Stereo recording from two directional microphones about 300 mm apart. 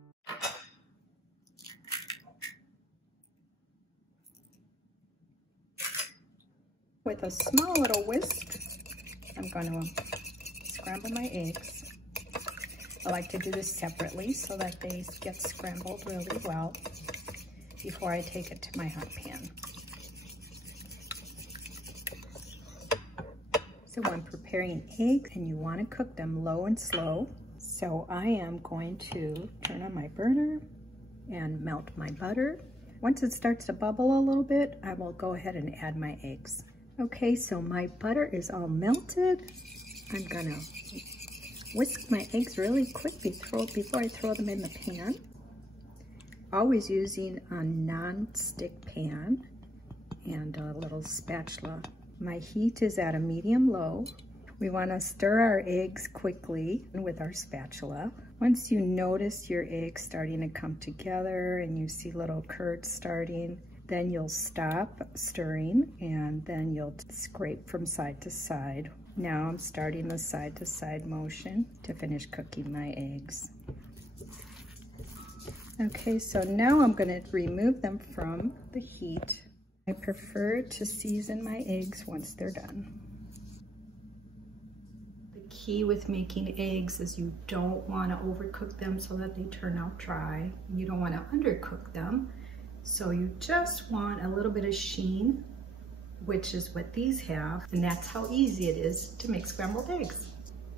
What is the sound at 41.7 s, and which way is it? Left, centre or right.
Speech, centre.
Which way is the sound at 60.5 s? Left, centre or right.
Centre.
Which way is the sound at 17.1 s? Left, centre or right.
Left.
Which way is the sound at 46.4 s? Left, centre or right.
Centre.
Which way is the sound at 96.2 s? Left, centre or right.
Centre.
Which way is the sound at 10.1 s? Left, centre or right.
Left.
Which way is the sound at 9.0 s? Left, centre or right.
Centre.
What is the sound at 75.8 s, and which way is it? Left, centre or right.
Speech, centre.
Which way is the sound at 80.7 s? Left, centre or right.
Centre.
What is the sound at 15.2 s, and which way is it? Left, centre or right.
Speech, centre.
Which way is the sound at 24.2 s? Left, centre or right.
Centre.